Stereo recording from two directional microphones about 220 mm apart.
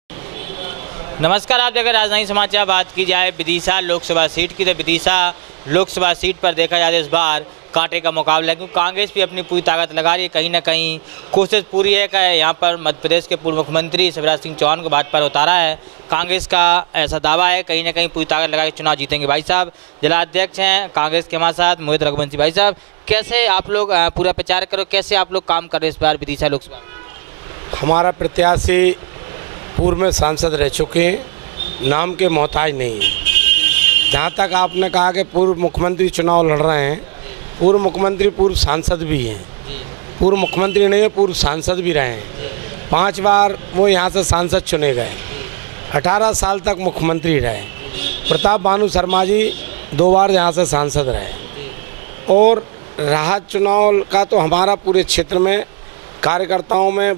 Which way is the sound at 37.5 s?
35° right (ahead or behind).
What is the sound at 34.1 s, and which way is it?
A man's voice, 15° right (ahead or behind).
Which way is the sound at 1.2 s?
10° right (ahead or behind).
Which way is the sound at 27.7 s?
20° right (ahead or behind).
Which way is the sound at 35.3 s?
35° right (ahead or behind).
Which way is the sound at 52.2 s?
40° right (ahead or behind).